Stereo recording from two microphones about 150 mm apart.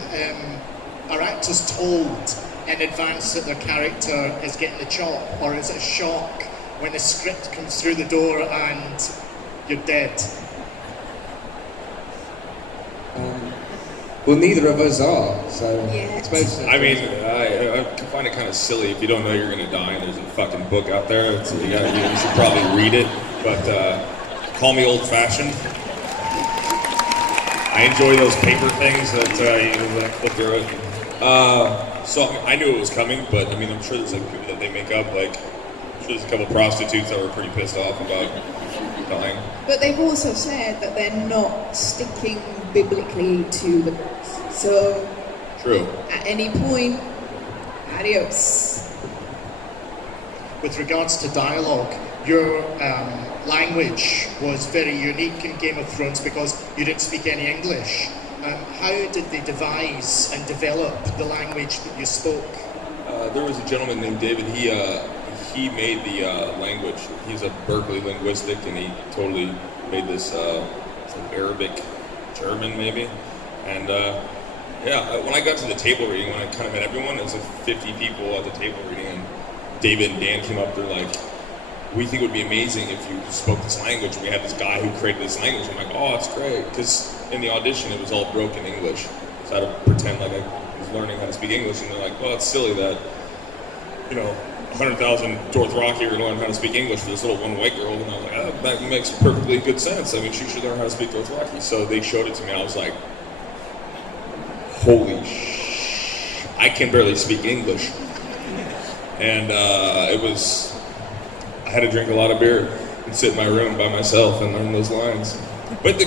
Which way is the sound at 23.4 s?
60° left (ahead or behind).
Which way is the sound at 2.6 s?
60° left (ahead or behind).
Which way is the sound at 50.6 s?
60° left (ahead or behind).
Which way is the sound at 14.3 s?
60° left (ahead or behind).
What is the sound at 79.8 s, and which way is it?
Speech, 60° left (ahead or behind).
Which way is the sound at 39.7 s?
60° left (ahead or behind).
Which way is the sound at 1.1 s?
60° left (ahead or behind).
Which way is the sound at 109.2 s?
60° left (ahead or behind).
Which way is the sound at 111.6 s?
60° left (ahead or behind).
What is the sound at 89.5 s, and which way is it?
Speech, 60° left (ahead or behind).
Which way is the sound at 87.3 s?
60° left (ahead or behind).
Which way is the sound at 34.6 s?
60° left (ahead or behind).